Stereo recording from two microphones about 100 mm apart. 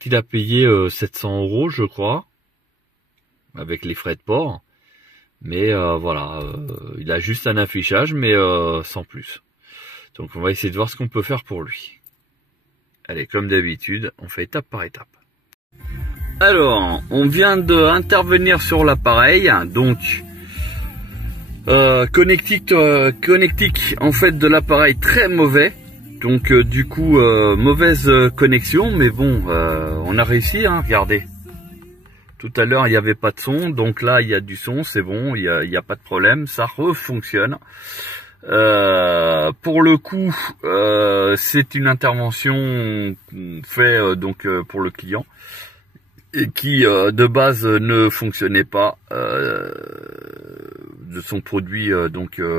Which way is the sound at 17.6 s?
50° right (ahead or behind).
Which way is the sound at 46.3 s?
30° right (ahead or behind).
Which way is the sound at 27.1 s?
45° right (ahead or behind).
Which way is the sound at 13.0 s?
35° right (ahead or behind).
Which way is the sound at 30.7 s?
25° right (ahead or behind).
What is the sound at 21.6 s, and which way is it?
Speech, 45° right (ahead or behind).